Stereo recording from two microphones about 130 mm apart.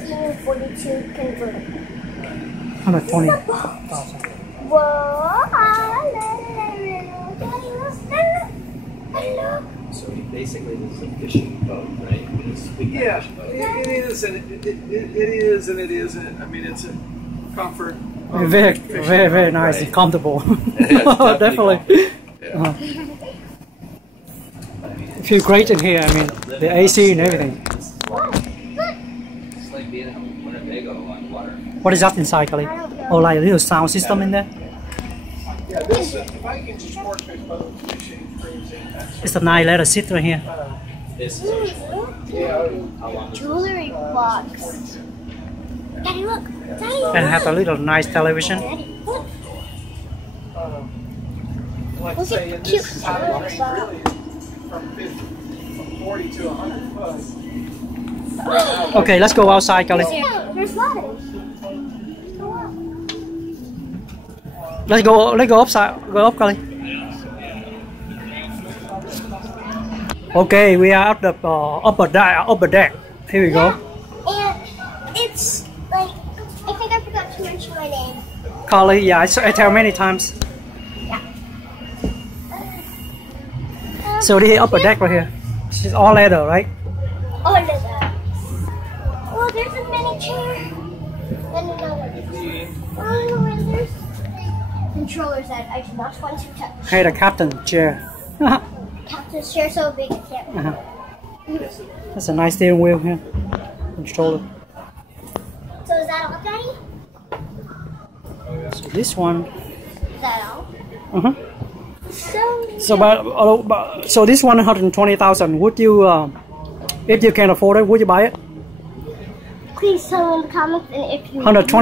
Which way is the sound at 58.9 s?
Centre (ahead or behind).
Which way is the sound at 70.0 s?
Centre (ahead or behind).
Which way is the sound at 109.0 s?
15° right (ahead or behind).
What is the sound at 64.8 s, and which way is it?
Speech, 10° right (ahead or behind).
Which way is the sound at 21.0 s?
30° right (ahead or behind).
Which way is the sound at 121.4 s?
20° right (ahead or behind).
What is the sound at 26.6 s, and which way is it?
A woman's voice, 25° right (ahead or behind).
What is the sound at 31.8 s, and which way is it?
Speech, 10° right (ahead or behind).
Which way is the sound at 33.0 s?
20° right (ahead or behind).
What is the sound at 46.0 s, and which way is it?
Speech, 55° right (ahead or behind).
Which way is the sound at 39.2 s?
Centre (ahead or behind).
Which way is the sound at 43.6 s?
90° right.